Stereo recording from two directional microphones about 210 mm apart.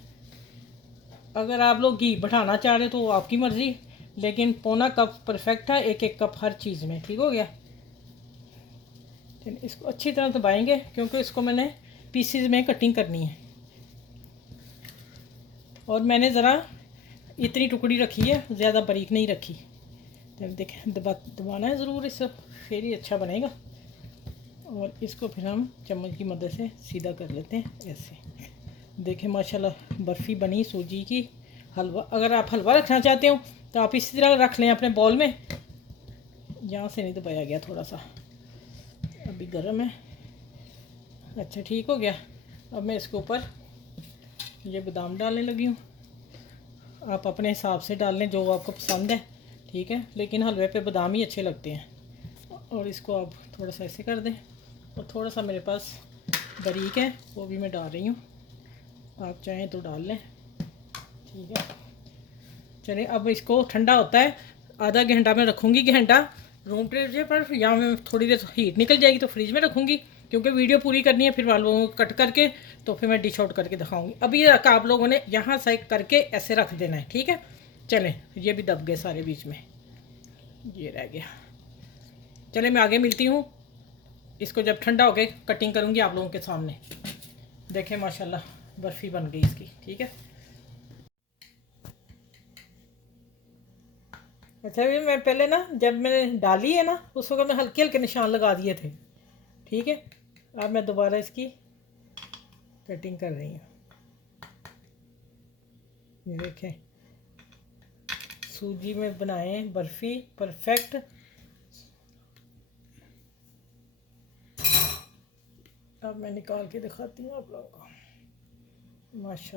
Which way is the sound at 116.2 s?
50° left (ahead or behind).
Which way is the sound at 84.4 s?
45° left (ahead or behind).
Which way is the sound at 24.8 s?
30° left (ahead or behind).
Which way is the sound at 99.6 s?
40° left (ahead or behind).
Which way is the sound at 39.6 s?
30° left (ahead or behind).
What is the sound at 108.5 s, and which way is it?
A woman's voice, 40° left (ahead or behind).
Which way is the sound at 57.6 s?
40° left (ahead or behind).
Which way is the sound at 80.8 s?
45° left (ahead or behind).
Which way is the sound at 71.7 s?
45° left (ahead or behind).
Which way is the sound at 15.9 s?
30° left (ahead or behind).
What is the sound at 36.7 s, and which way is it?
Speech, 30° left (ahead or behind).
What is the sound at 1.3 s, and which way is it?
Speech, 25° left (ahead or behind).